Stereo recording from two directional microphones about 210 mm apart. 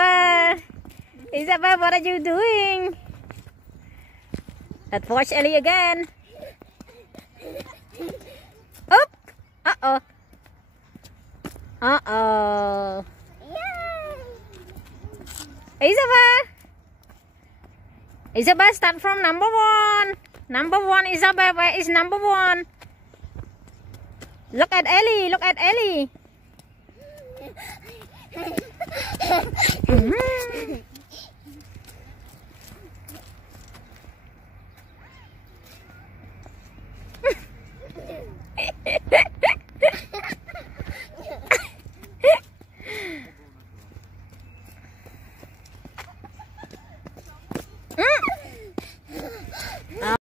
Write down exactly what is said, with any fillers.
Uh, Isabel, what are you doing? Let's watch Ellie again. Oh, uh oh, uh oh. Isabel, Isabel, start from number one. Number one, Isabel. Where is number one? Look at Ellie. Look at Ellie. Mm-hmm.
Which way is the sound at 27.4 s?
10° left (ahead or behind).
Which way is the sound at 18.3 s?
10° left (ahead or behind).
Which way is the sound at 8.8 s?
10° left (ahead or behind).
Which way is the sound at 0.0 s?
10° left (ahead or behind).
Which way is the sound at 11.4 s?
15° left (ahead or behind).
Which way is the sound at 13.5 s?
10° left (ahead or behind).